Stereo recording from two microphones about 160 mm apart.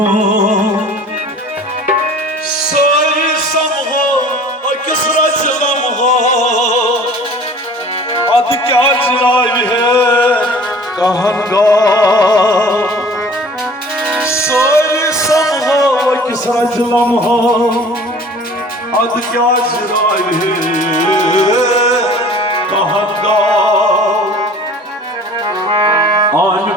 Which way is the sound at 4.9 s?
50° left (ahead or behind).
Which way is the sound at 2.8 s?
65° left (ahead or behind).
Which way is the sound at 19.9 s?
60° left (ahead or behind).